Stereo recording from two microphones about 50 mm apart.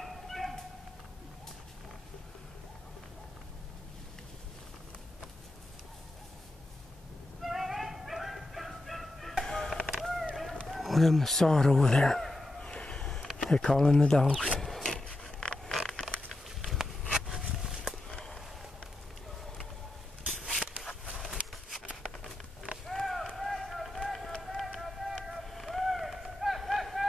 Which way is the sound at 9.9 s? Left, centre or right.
Centre.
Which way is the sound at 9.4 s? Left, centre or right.
Centre.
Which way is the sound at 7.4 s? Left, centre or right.
Centre.